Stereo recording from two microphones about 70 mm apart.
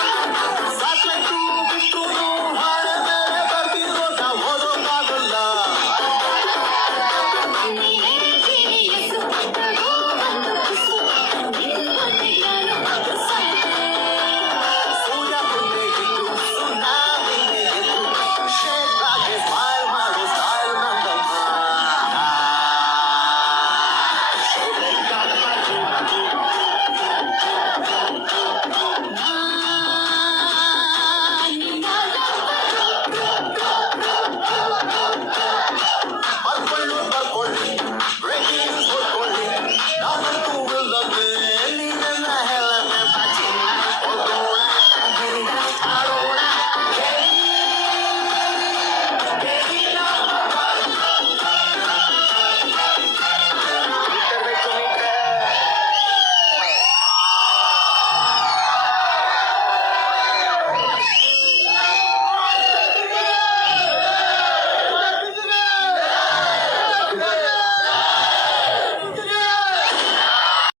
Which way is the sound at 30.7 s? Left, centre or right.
Left.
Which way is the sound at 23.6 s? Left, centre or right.
Left.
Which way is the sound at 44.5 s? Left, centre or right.
Left.